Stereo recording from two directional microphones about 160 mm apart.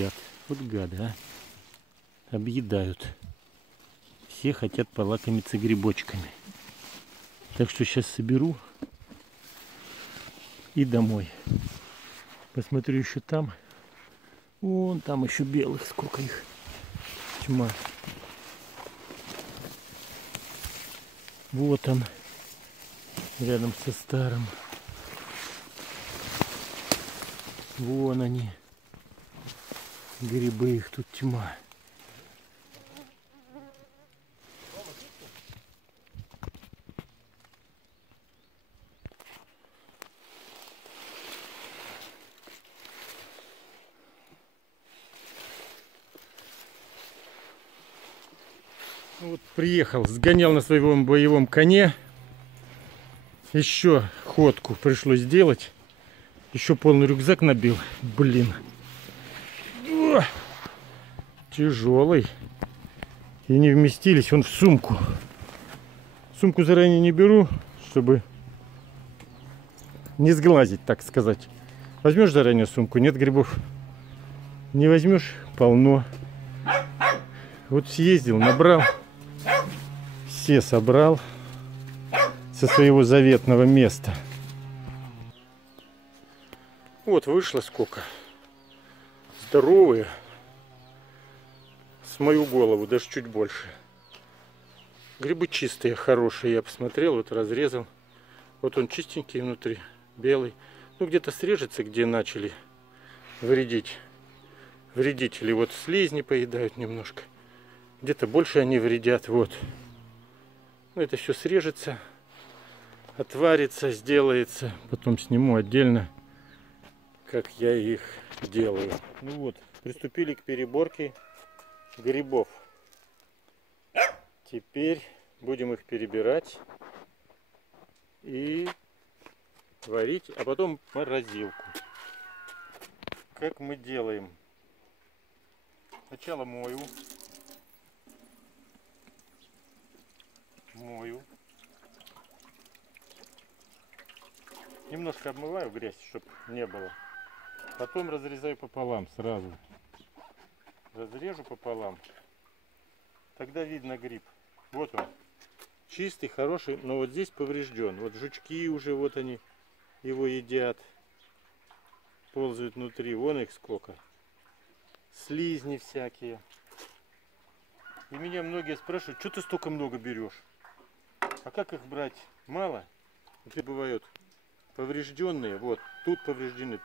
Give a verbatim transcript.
Вот гады, а. Объедают. Все хотят полакомиться грибочками. Так что сейчас соберу и домой. Посмотрю еще там. Вон там еще белых, сколько их. Тьма. Вот он. Рядом со старым. Вон они. Грибы, их тут тьма. Вот приехал, сгонял на своем боевом коне. Еще ходку пришлось сделать. Еще полный рюкзак набил. Блин. О, тяжелый. И не вместились он в сумку. Сумку заранее не беру, чтобы не сглазить, так сказать. Возьмешь заранее сумку, нет грибов. Не возьмешь, полно. Вот съездил, набрал. Все собрал со своего заветного места. Вот вышло сколько. Здоровые. С мою голову, даже чуть больше. Грибы чистые, хорошие. Я посмотрел, вот разрезал. Вот он чистенький внутри, белый. Ну где-то срежется, где начали вредить. Вредители вот слизни поедают немножко. Где-то больше они вредят. Вот. Ну, это все срежется, отварится, сделается. Потом сниму отдельно, как я их делаю. Ну вот, приступили к переборке грибов. Теперь будем их перебирать и варить, а потом в морозилку. Как мы делаем? Сначала мою. Мою. Немножко обмываю грязь, чтобы не было. Потом разрезаю пополам сразу. Разрежу пополам. Тогда видно гриб. Вот он. Чистый, хороший, но вот здесь поврежден. Вот жучки уже, вот они его едят. Ползают внутри. Вон их сколько. Слизни всякие. И меня многие спрашивают, что ты столько много берешь? А как их брать? Мало. Вот бывают поврежденные. Вот тут повреждены,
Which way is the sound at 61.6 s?
Centre (ahead or behind).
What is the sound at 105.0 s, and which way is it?
Speech, centre (ahead or behind).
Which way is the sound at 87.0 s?
5° right (ahead or behind).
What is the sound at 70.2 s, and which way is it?
Speech, 5° right (ahead or behind).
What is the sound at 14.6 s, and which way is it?
Speech, 5° right (ahead or behind).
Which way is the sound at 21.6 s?
10° right (ahead or behind).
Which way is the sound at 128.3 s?
30° left (ahead or behind).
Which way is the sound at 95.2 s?
Centre (ahead or behind).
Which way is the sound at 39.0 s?
80° right.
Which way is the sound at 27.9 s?
5° right (ahead or behind).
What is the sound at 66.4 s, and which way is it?
Speech, 5° right (ahead or behind).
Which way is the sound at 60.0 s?
Centre (ahead or behind).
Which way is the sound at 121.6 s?
15° left (ahead or behind).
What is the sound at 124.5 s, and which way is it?
Speech, 25° left (ahead or behind).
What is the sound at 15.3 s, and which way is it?
Speech, 30° right (ahead or behind).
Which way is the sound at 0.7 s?
15° right (ahead or behind).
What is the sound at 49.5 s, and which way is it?
Speech, centre (ahead or behind).